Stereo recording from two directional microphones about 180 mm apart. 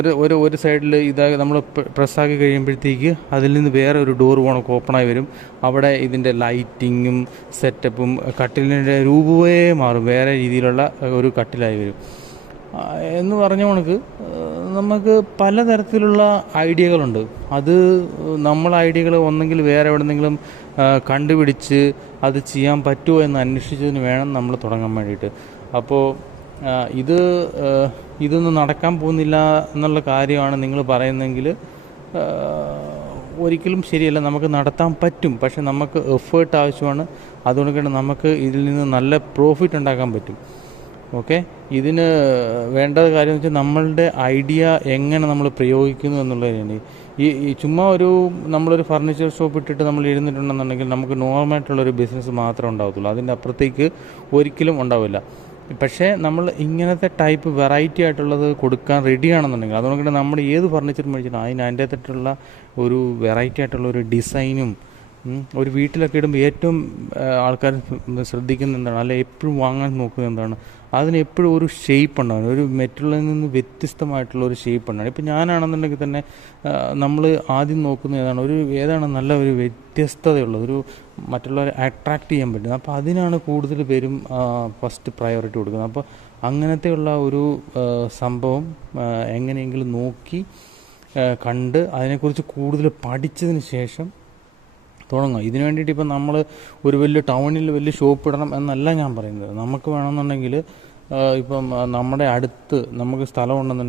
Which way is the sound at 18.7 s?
50° right (ahead or behind).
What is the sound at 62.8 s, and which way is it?
A man's voice, 45° right (ahead or behind).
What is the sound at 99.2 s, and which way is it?
Speech, 30° right (ahead or behind).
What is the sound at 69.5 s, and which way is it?
Speech, 35° right (ahead or behind).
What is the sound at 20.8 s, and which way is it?
A man's voice, 50° right (ahead or behind).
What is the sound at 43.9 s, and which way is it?
A man's voice, 45° right (ahead or behind).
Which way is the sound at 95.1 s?
35° right (ahead or behind).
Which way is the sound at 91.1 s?
40° right (ahead or behind).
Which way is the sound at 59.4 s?
30° right (ahead or behind).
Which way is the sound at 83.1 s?
35° right (ahead or behind).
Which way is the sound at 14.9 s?
40° right (ahead or behind).